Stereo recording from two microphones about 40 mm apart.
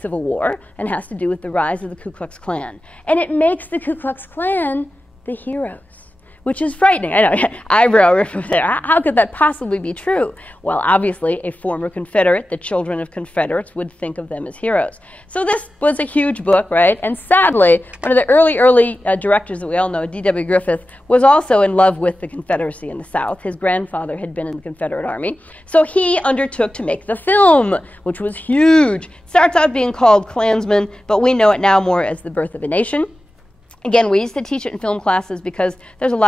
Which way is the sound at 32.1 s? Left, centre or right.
Left.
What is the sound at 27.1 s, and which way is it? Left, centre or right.
A woman's voice, left.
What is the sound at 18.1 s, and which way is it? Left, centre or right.
Speech, left.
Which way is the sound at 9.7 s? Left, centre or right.
Left.